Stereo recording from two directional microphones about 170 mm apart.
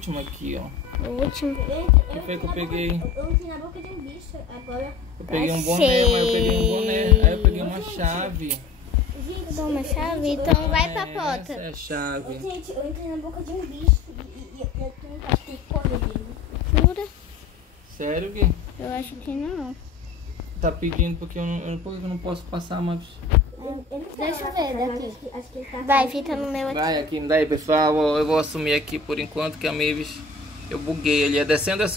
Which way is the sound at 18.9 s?
10° left (ahead or behind).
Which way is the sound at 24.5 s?
25° right (ahead or behind).